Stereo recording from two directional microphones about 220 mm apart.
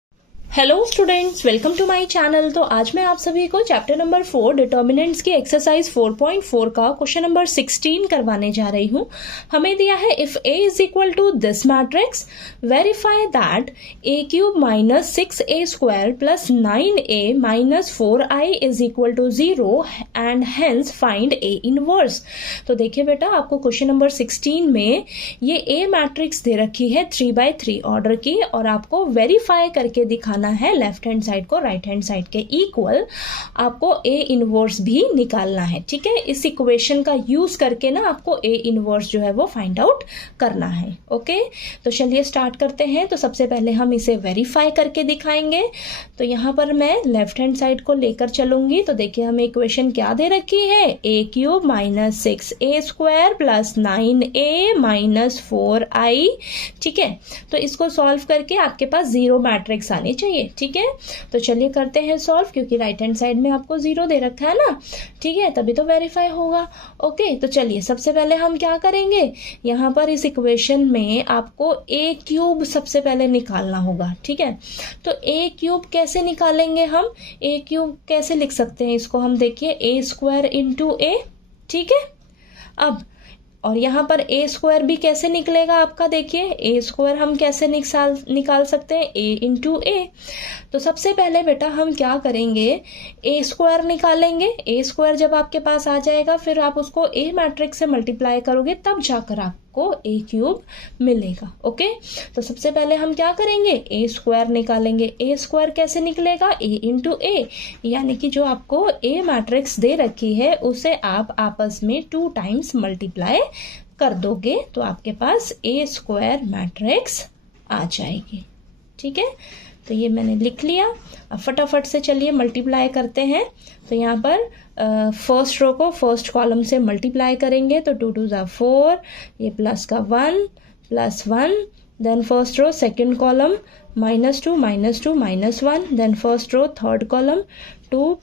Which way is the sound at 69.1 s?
45° left (ahead or behind).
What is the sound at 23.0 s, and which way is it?
A woman's voice, 45° left (ahead or behind).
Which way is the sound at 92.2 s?
45° left (ahead or behind).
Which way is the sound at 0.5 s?
35° left (ahead or behind).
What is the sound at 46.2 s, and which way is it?
A woman's voice, 45° left (ahead or behind).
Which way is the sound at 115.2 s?
45° left (ahead or behind).